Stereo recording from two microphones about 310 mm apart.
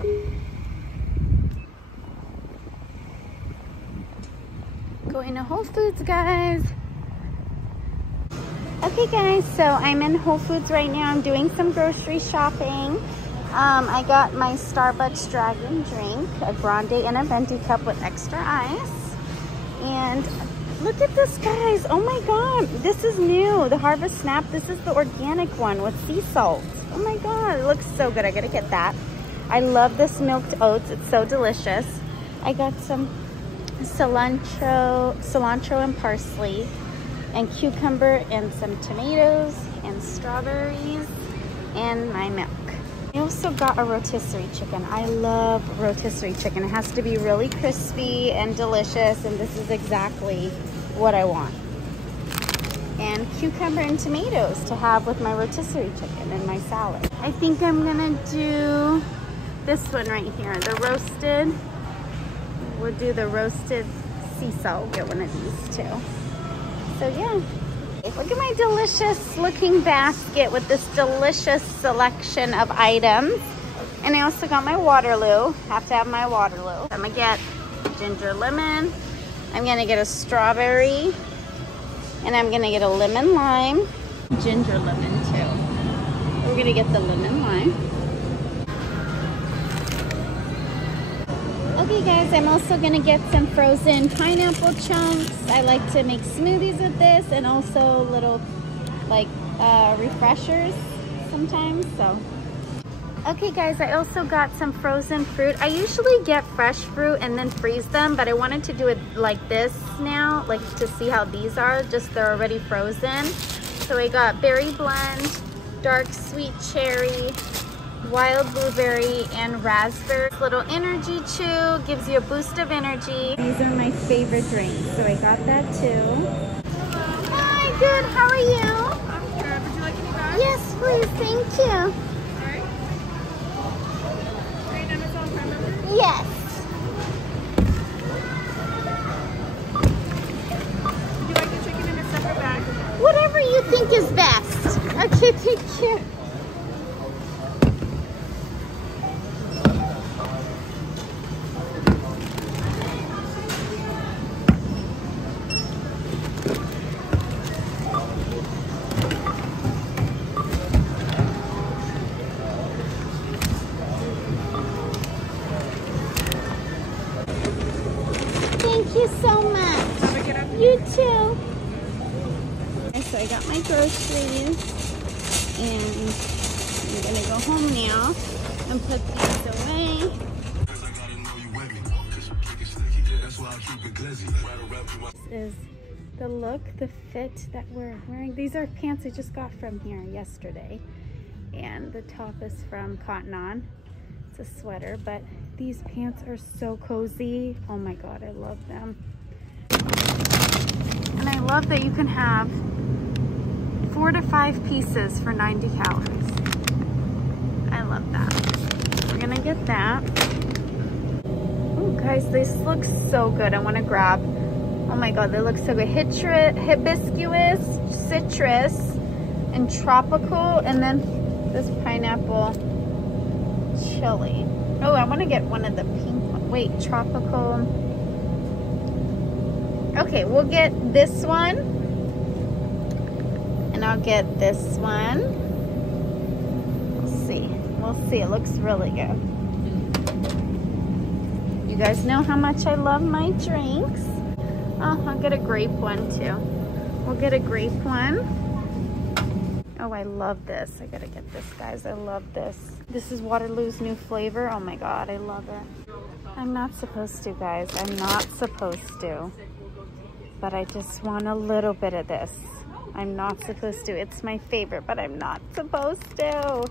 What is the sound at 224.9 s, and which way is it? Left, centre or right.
A woman's voice, centre.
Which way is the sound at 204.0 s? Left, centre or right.
Centre.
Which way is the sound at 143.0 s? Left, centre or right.
Centre.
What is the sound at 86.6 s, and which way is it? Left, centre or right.
Speech, centre.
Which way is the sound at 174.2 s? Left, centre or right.
Centre.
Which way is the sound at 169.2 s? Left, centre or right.
Centre.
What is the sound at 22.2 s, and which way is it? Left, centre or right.
Speech, centre.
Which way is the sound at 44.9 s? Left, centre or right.
Centre.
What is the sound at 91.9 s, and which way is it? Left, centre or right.
Speech, centre.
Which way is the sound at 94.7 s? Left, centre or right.
Centre.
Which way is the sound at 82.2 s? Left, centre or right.
Centre.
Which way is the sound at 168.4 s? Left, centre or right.
Centre.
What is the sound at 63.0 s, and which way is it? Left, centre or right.
Speech, centre.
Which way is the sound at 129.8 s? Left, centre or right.
Centre.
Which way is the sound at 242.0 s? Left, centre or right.
Centre.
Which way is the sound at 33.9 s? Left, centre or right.
Centre.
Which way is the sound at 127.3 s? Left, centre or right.
Centre.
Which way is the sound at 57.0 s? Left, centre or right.
Centre.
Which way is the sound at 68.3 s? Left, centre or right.
Centre.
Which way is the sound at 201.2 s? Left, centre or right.
Centre.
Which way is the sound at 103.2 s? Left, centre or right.
Centre.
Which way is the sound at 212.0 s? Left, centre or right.
Centre.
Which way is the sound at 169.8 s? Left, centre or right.
Centre.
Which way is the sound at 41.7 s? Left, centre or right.
Centre.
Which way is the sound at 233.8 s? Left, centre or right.
Centre.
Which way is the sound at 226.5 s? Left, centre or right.
Centre.